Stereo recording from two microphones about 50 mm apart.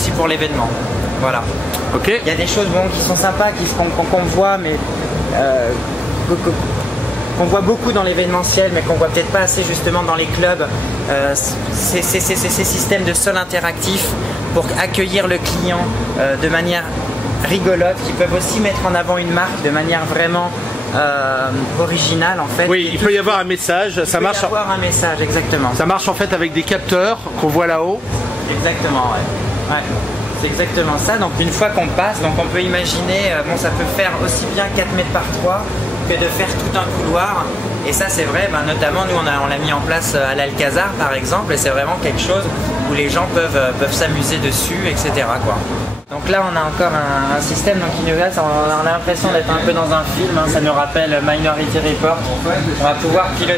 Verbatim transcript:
Merci pour l'événement. Voilà. Ok. Il y a des choses bon, qui sont sympas, qui qu'on qu'on voit, mais euh, qu'on voit beaucoup dans l'événementiel, mais qu'on voit peut-être pas assez justement dans les clubs. Euh, c'est ces systèmes de sol interactif pour accueillir le client euh, de manière rigolote, qui peuvent aussi mettre en avant une marque de manière vraiment euh, originale en fait. Oui, il peut y avoir un message. Il ça peut marche. Y avoir un message, exactement. Ça marche en fait avec des capteurs qu'on voit là-haut. Exactement, ouais. ouais. C'est exactement ça. Donc une fois qu'on passe, donc on peut imaginer, euh, bon, ça peut faire aussi bien quatre mètres par trois que de faire tout un couloir. Et ça c'est vrai, ben, notamment nous on l'a on mis en place à l'Alcazar par exemple, et c'est vraiment quelque chose où les gens peuvent, euh, peuvent s'amuser dessus, et cetera quoi. Donc là on a encore un, un système donc, qui nous laisse, on a l'impression d'être un peu dans un film, hein, ça nous rappelle Minority Report. On va pouvoir piloter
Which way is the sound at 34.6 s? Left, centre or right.
Left.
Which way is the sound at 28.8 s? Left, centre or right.
Left.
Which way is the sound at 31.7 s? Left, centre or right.
Centre.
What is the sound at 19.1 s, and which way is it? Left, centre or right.
Speech, left.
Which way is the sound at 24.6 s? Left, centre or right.
Left.